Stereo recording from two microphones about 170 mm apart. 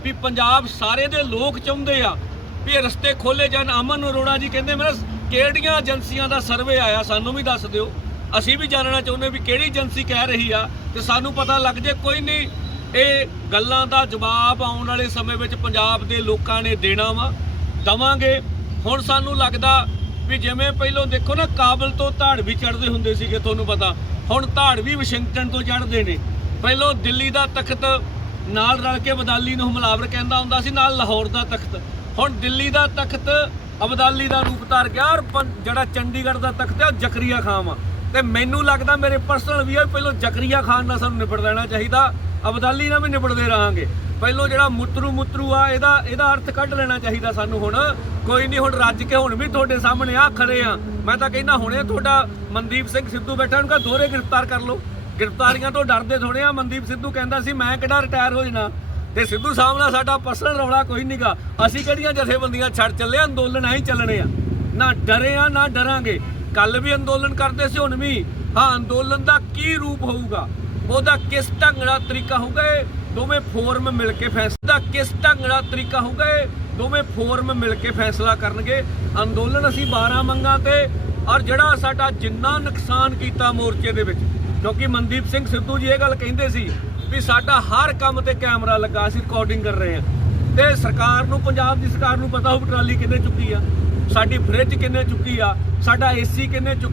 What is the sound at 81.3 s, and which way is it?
Speech, 5° left (ahead or behind).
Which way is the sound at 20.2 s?
Centre (ahead or behind).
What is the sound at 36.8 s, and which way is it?
A man's voice, 5° left (ahead or behind).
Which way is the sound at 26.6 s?
Centre (ahead or behind).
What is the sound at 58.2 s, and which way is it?
A man's voice, 10° left (ahead or behind).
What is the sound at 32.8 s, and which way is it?
A man's voice, centre (ahead or behind).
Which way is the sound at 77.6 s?
10° left (ahead or behind).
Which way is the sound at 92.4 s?
10° left (ahead or behind).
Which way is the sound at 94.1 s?
5° left (ahead or behind).